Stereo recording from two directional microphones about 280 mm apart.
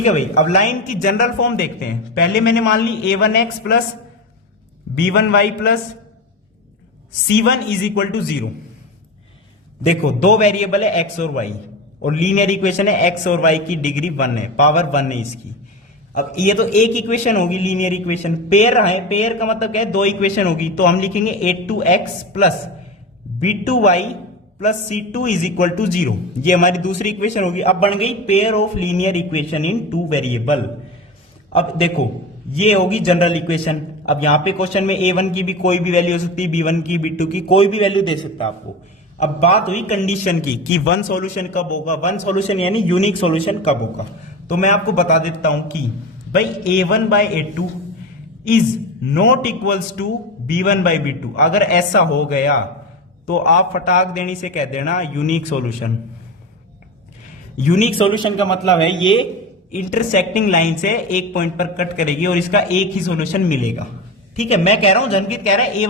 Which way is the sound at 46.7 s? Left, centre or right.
Left.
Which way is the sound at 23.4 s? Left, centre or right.
Left.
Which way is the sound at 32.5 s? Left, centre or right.
Left.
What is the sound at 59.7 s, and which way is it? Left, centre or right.
A man's voice, left.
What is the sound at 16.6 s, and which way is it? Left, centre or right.
A man's voice, left.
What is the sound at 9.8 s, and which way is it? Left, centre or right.
A man's voice, left.